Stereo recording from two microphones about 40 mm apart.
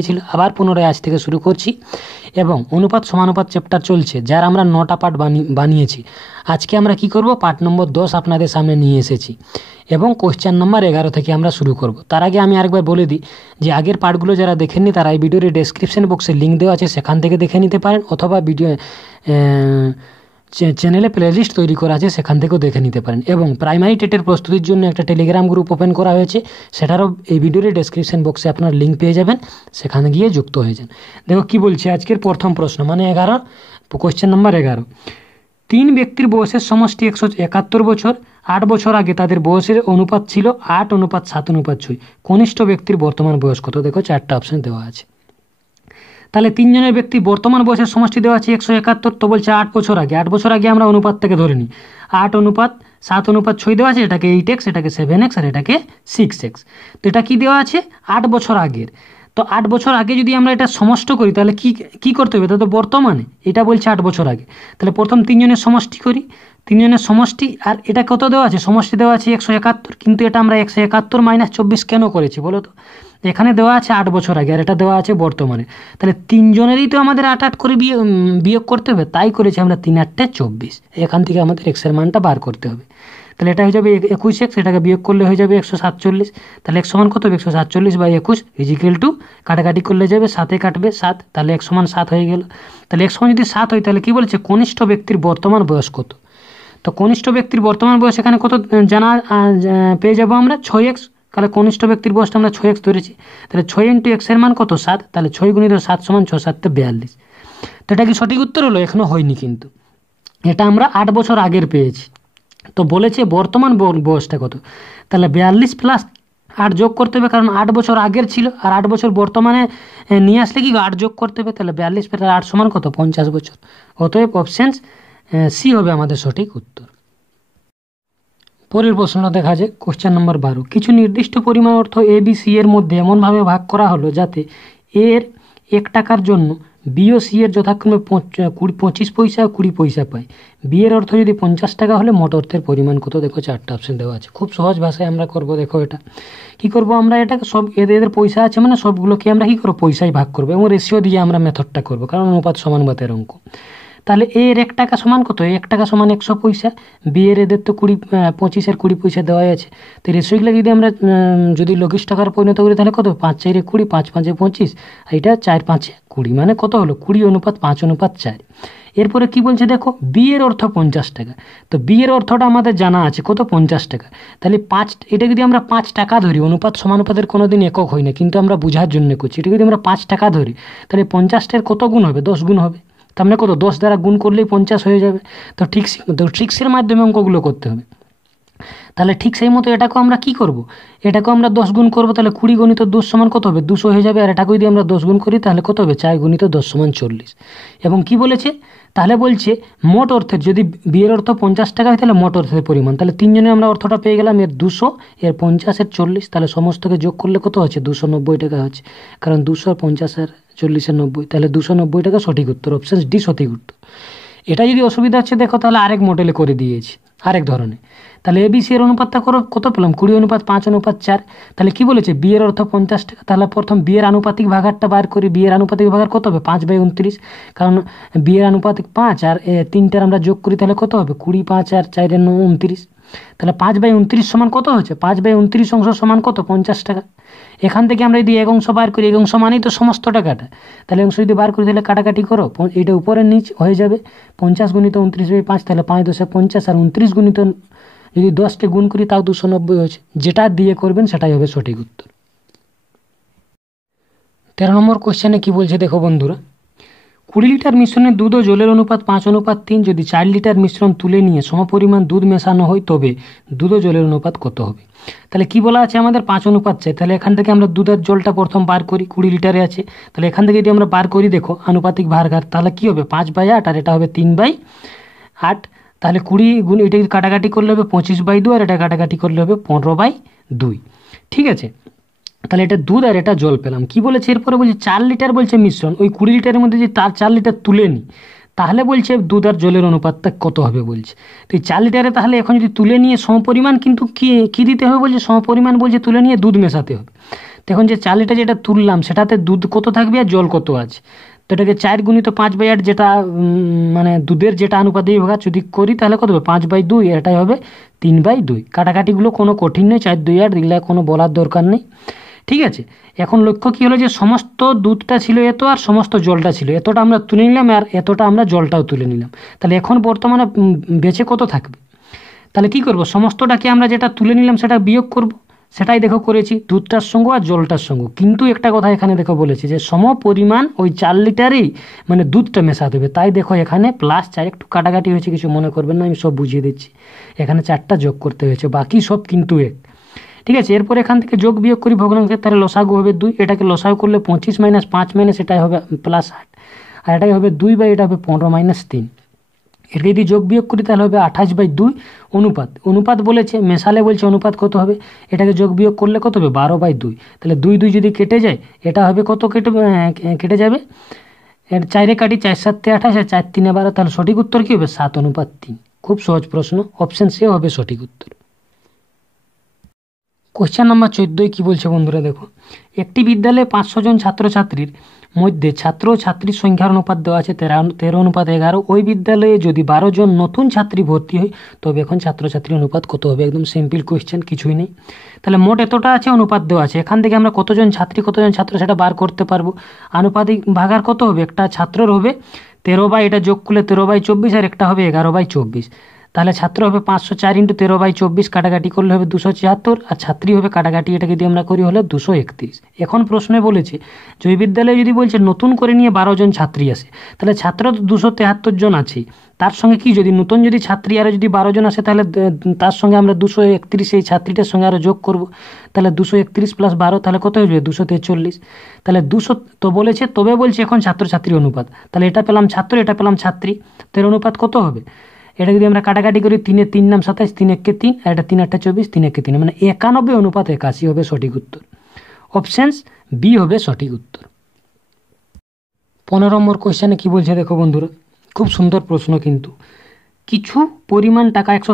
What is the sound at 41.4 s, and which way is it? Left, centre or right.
Speech, centre.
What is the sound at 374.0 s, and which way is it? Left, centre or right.
Speech, centre.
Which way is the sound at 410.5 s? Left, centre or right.
Centre.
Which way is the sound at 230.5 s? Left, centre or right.
Left.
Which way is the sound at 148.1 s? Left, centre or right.
Centre.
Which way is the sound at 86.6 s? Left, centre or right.
Right.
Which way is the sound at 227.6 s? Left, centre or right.
Left.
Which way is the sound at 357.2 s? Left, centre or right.
Centre.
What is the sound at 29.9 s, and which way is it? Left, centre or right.
Speech, right.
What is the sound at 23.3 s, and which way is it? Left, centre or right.
Speech, right.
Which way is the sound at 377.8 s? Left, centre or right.
Centre.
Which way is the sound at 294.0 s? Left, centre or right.
Right.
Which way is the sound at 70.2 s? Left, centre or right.
Centre.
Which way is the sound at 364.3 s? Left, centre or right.
Left.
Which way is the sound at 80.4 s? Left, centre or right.
Right.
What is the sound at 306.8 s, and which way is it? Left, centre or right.
A woman's voice, centre.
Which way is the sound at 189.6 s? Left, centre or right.
Centre.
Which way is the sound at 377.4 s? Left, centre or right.
Left.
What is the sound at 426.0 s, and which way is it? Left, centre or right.
Speech, left.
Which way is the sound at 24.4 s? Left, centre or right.
Right.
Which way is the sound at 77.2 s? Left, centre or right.
Right.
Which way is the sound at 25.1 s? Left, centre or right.
Right.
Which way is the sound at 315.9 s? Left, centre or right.
Right.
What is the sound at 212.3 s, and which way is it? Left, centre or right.
Speech, centre.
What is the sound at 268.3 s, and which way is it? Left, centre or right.
Speech, centre.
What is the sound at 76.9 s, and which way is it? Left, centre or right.
Speech, right.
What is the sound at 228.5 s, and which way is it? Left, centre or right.
Speech, left.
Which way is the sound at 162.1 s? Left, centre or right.
Left.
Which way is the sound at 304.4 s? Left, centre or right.
Centre.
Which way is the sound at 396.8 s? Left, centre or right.
Centre.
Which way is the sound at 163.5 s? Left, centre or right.
Centre.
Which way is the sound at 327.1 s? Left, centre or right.
Left.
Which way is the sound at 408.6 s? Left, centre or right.
Right.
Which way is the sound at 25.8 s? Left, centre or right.
Right.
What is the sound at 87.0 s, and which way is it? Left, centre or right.
Speech, centre.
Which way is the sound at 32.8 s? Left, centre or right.
Right.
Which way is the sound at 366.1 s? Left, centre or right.
Centre.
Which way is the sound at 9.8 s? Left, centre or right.
Right.